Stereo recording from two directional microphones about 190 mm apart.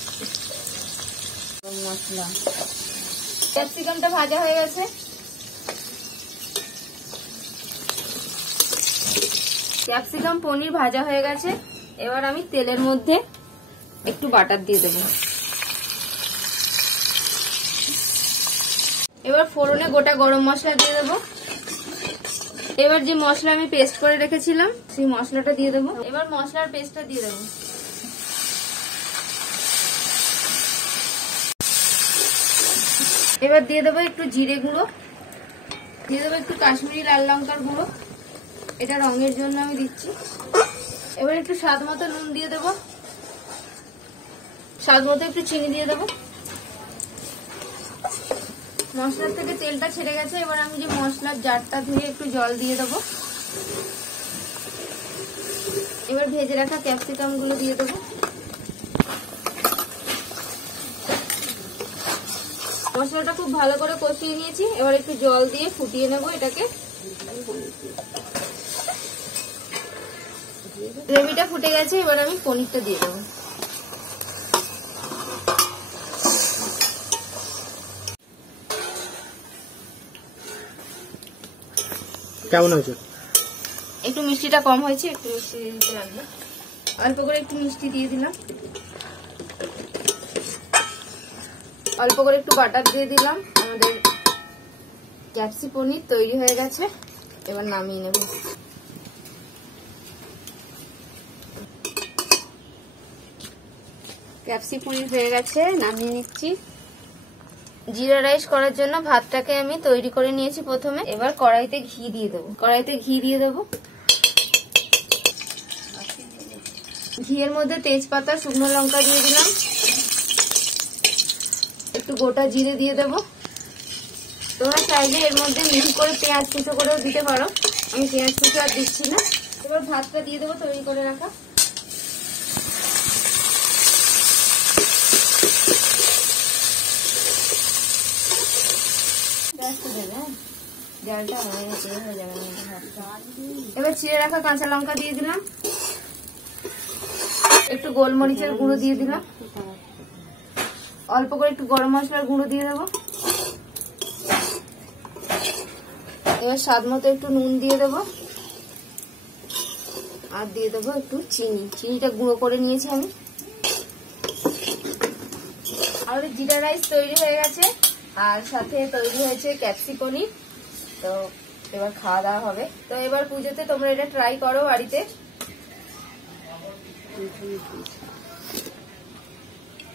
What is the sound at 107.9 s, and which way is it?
A woman's voice, centre (ahead or behind).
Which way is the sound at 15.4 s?
10° left (ahead or behind).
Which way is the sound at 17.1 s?
Centre (ahead or behind).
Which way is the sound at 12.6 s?
25° left (ahead or behind).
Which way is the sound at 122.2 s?
20° left (ahead or behind).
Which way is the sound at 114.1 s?
5° left (ahead or behind).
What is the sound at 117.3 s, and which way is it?
Speech, 10° left (ahead or behind).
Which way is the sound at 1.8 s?
20° left (ahead or behind).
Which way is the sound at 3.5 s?
20° left (ahead or behind).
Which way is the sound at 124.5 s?
5° left (ahead or behind).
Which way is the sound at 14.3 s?
40° left (ahead or behind).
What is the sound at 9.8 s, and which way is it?
A woman's voice, 10° left (ahead or behind).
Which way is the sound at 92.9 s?
20° left (ahead or behind).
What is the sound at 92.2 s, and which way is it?
Speech, 15° left (ahead or behind).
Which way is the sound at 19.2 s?
35° left (ahead or behind).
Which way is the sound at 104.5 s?
40° right (ahead or behind).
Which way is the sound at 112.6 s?
30° left (ahead or behind).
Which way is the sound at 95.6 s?
20° left (ahead or behind).